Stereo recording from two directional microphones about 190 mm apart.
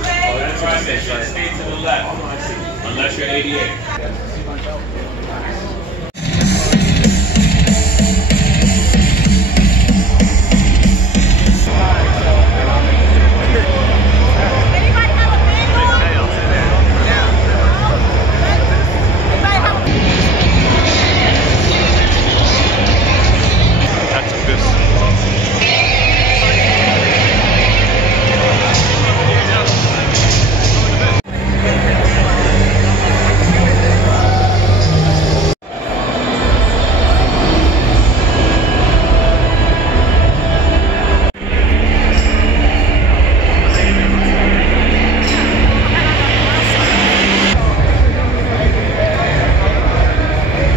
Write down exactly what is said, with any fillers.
Right, man, should stay to the left, unless you're eighty-eight.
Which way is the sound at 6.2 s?
60° left (ahead or behind).